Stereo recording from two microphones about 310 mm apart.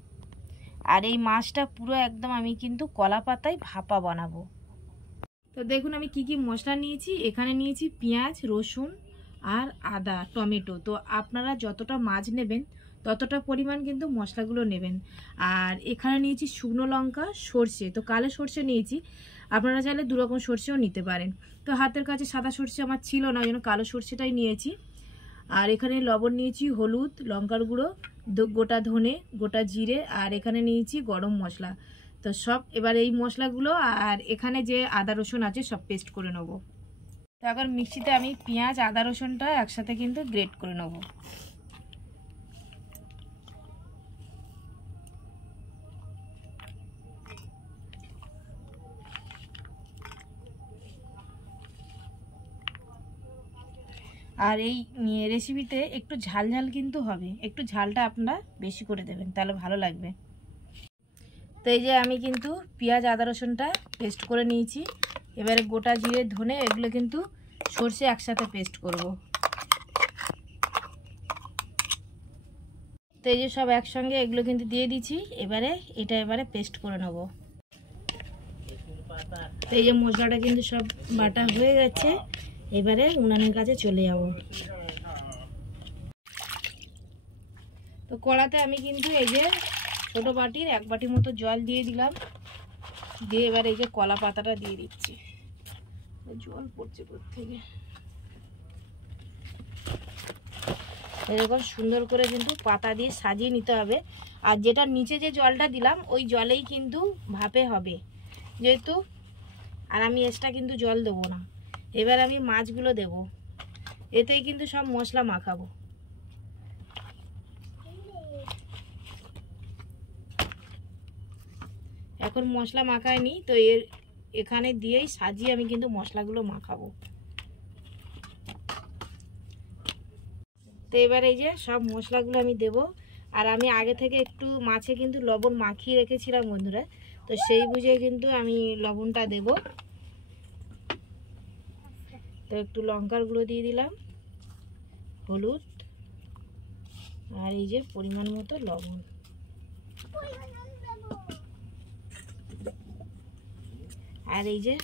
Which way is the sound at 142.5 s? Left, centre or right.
Right.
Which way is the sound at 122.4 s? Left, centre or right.
Right.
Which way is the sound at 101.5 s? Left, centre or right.
Right.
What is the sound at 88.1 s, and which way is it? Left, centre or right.
Speech, right.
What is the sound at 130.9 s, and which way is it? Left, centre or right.
A woman's voice, right.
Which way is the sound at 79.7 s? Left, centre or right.
Right.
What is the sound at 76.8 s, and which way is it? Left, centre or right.
Speech, centre.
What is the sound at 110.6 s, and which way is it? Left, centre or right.
Speech, right.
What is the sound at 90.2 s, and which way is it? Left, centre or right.
A woman's voice, right.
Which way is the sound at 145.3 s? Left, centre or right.
Right.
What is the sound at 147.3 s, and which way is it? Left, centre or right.
A woman's voice, right.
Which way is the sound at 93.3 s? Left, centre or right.
Right.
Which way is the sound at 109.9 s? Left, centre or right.
Right.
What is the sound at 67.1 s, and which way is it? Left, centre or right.
Speech, centre.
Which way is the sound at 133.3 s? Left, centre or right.
Right.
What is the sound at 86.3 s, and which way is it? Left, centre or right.
Water, centre.